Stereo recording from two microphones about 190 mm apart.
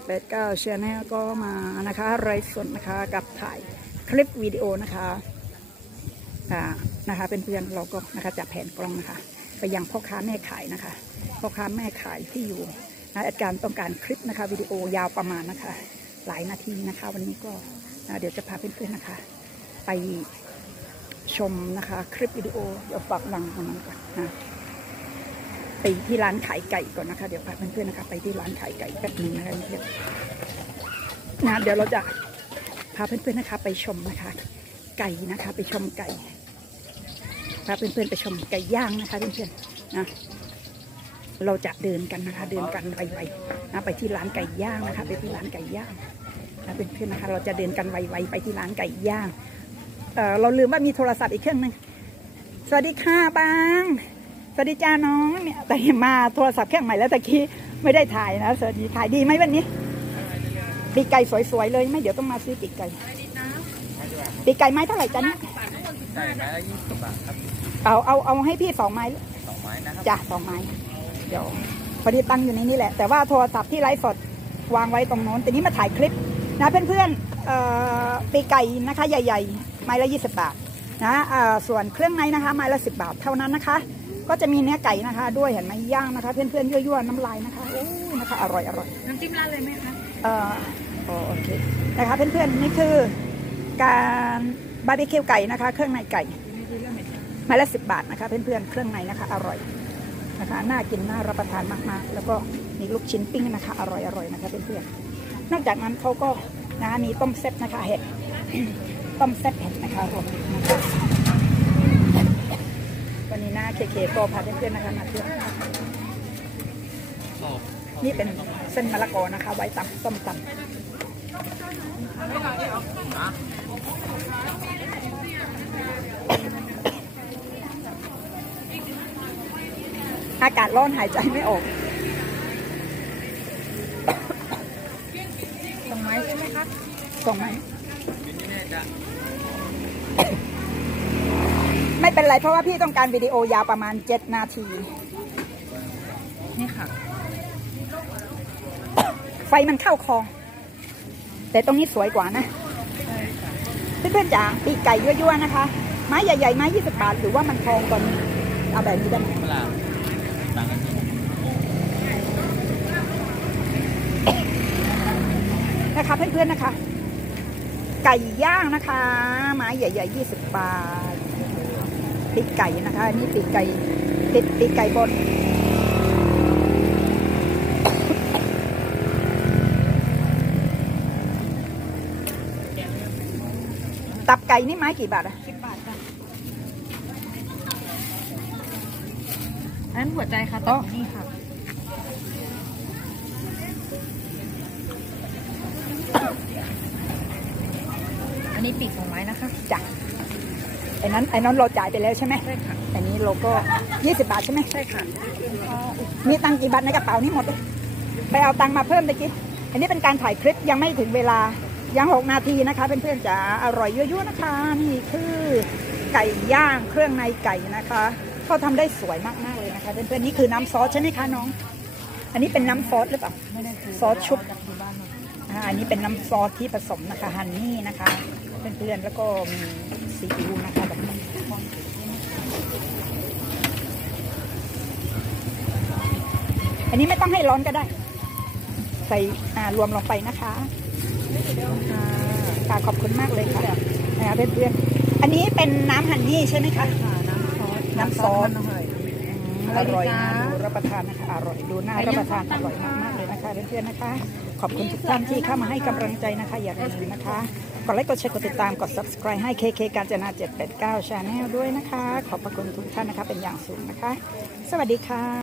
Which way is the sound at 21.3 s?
10° right (ahead or behind).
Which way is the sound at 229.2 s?
Centre (ahead or behind).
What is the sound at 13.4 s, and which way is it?
Speech, 10° right (ahead or behind).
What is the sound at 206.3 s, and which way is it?
Speech, 15° right (ahead or behind).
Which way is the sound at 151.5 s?
10° right (ahead or behind).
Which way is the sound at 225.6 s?
Centre (ahead or behind).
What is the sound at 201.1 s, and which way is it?
Speech, 10° right (ahead or behind).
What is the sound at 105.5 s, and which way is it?
Speech, 5° right (ahead or behind).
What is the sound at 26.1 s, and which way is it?
Speech, 10° right (ahead or behind).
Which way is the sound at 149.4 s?
10° right (ahead or behind).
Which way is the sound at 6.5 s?
10° right (ahead or behind).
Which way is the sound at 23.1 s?
5° left (ahead or behind).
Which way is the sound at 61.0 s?
5° right (ahead or behind).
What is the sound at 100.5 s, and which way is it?
Speech, 15° right (ahead or behind).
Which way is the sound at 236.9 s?
10° right (ahead or behind).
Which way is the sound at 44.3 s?
10° right (ahead or behind).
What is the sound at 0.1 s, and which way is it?
Speech, 15° right (ahead or behind).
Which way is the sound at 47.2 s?
10° right (ahead or behind).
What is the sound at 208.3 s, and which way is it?
Speech, 10° right (ahead or behind).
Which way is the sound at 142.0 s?
10° right (ahead or behind).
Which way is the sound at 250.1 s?
20° left (ahead or behind).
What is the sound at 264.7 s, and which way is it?
Speech, 5° right (ahead or behind).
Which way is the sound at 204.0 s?
15° right (ahead or behind).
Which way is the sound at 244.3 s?
10° right (ahead or behind).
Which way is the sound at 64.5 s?
5° right (ahead or behind).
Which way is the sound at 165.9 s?
5° right (ahead or behind).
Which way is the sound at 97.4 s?
5° right (ahead or behind).